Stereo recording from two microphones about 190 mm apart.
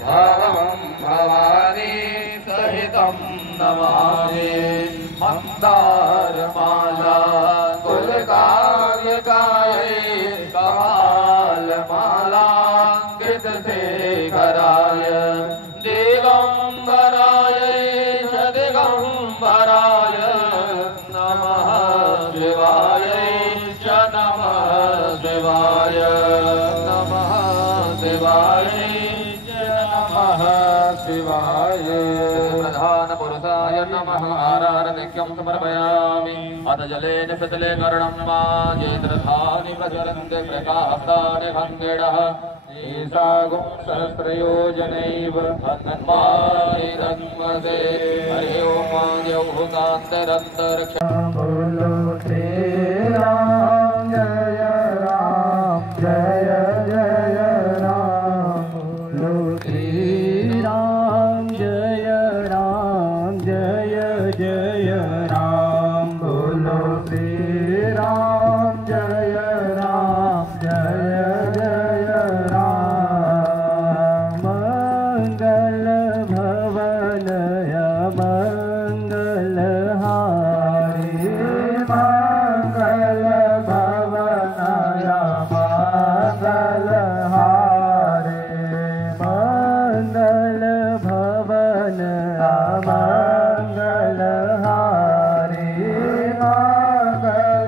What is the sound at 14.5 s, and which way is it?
Mantra, 35° left (ahead or behind).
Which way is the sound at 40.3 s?
35° left (ahead or behind).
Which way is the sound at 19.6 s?
35° left (ahead or behind).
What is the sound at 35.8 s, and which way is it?
Mantra, 30° left (ahead or behind).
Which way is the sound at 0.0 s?
60° left (ahead or behind).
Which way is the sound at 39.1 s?
35° left (ahead or behind).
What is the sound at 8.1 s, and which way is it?
Mantra, 25° left (ahead or behind).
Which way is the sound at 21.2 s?
35° left (ahead or behind).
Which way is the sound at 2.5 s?
45° left (ahead or behind).